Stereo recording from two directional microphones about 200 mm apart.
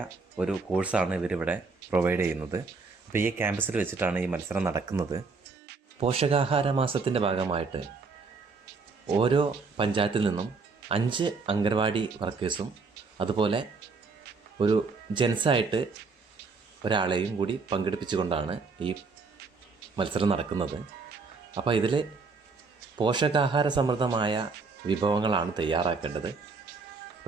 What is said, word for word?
ഒരു കോഴ്സാണ് ഇവരിവിടെ പ്രൊവൈഡ് ചെയ്യുന്നത്. അപ്പോൾ ഈ ക്യാമ്പസിൽ വെച്ചിട്ടാണ് ഈ മത്സരം നടക്കുന്നത്. പോഷകാഹാര മാസത്തിൻ്റെ ഭാഗമായിട്ട് ഓരോ പഞ്ചായത്തിൽ നിന്നും അഞ്ച് അംഗൻവാടി വർക്കേഴ്സും അതുപോലെ ഒരു ജെൻസായിട്ട് ഒരാളെയും കൂടി പങ്കെടുപ്പിച്ചുകൊണ്ടാണ് ഈ മത്സരം നടക്കുന്നത്. അപ്പോൾ ഇതിൽ പോഷകാഹാര സമൃദ്ധമായ വിഭവങ്ങളാണ് തയ്യാറാക്കേണ്ടത്.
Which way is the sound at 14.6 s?
25° right (ahead or behind).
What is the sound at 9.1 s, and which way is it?
Speech, 25° right (ahead or behind).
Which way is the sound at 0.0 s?
5° right (ahead or behind).